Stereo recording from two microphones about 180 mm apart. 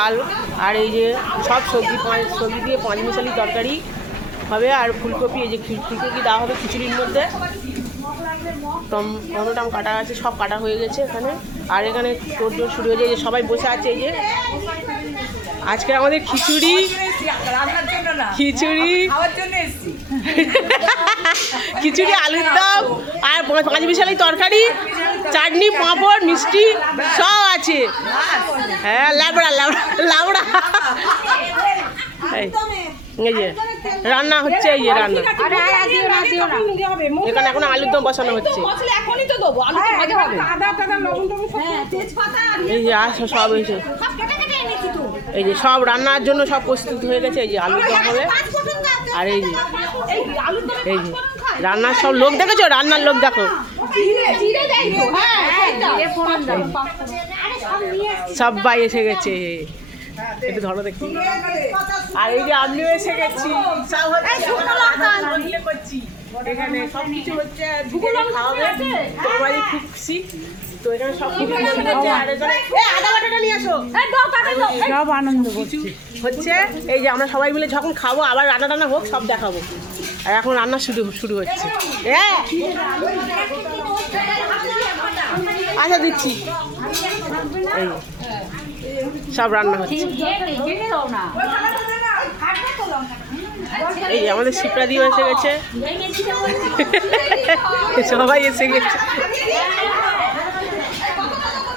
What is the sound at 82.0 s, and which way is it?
Speech, 5° right (ahead or behind).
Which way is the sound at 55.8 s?
20° left (ahead or behind).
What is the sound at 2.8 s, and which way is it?
Speech, 10° right (ahead or behind).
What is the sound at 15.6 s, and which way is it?
Speech, 5° right (ahead or behind).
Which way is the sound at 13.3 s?
10° right (ahead or behind).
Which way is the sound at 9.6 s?
Centre (ahead or behind).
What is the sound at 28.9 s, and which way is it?
A woman's voice, centre (ahead or behind).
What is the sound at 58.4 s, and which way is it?
Speech, centre (ahead or behind).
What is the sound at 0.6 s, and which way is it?
Speech, centre (ahead or behind).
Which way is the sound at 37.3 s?
5° right (ahead or behind).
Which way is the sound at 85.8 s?
20° left (ahead or behind).